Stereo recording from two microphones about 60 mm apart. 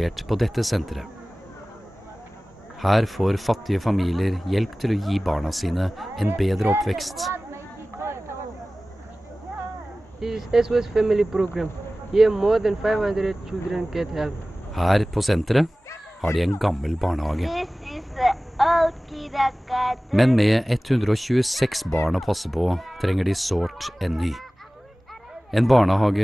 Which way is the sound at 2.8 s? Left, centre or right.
Centre.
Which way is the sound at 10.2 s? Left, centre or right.
Centre.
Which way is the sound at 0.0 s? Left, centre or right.
Centre.